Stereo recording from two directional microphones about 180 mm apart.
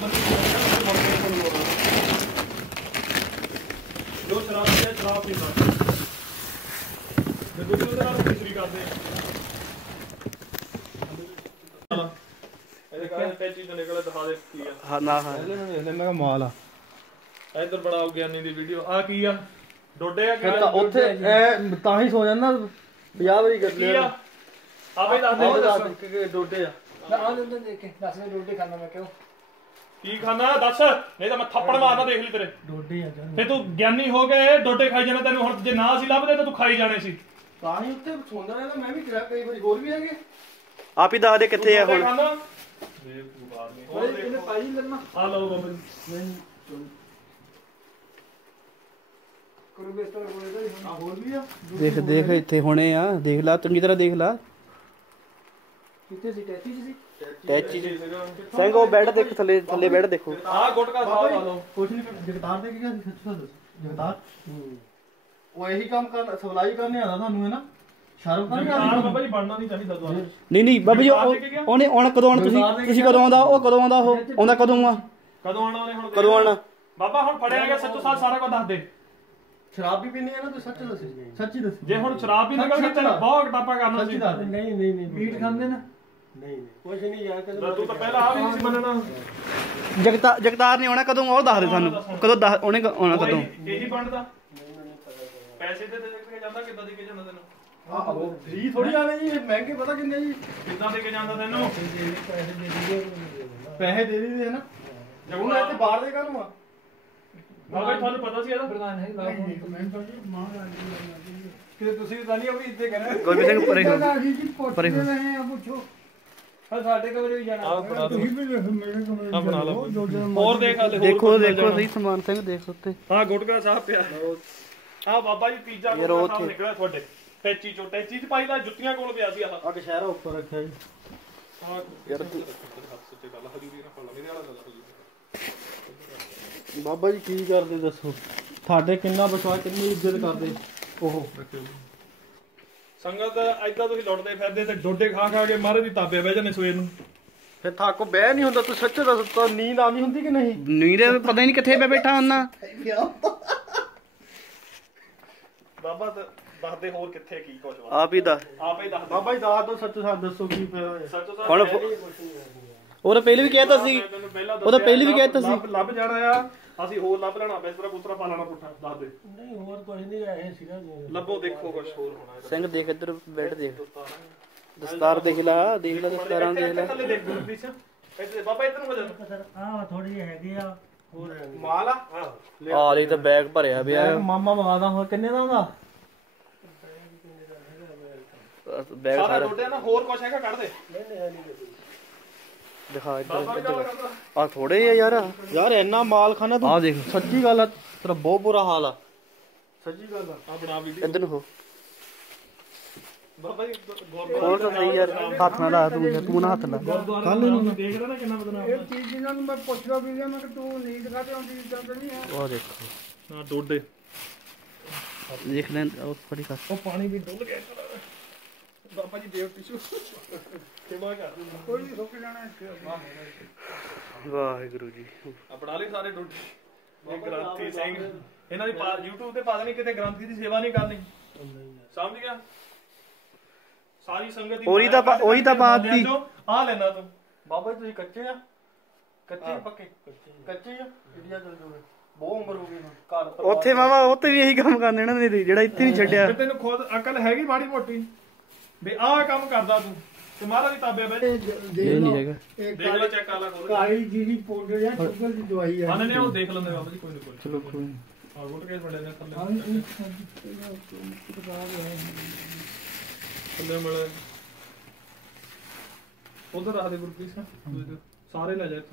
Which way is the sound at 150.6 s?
15° right (ahead or behind).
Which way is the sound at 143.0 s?
35° right (ahead or behind).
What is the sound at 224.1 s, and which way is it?
Speech, 15° right (ahead or behind).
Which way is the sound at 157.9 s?
15° right (ahead or behind).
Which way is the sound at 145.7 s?
40° right (ahead or behind).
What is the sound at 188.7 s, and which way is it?
Speech, 15° right (ahead or behind).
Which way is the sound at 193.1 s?
15° right (ahead or behind).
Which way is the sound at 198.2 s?
45° right (ahead or behind).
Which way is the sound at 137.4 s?
35° right (ahead or behind).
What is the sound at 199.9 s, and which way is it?
Speech, 15° right (ahead or behind).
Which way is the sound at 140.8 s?
55° left (ahead or behind).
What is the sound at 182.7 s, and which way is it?
Speech, 25° right (ahead or behind).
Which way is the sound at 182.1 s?
10° right (ahead or behind).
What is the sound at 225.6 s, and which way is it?
A man's voice, 25° right (ahead or behind).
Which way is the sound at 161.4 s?
25° right (ahead or behind).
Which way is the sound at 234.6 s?
15° right (ahead or behind).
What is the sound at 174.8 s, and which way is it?
A man's voice, 25° right (ahead or behind).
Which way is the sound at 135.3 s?
55° left (ahead or behind).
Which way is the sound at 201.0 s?
20° right (ahead or behind).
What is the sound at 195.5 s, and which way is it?
Speech, 40° right (ahead or behind).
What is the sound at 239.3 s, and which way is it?
Speech, 10° right (ahead or behind).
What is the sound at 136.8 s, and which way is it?
Speech, 20° right (ahead or behind).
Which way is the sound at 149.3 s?
10° right (ahead or behind).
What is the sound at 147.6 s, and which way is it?
Speech, 20° right (ahead or behind).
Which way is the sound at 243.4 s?
15° right (ahead or behind).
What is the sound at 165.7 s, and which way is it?
Speech, centre (ahead or behind).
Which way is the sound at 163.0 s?
25° right (ahead or behind).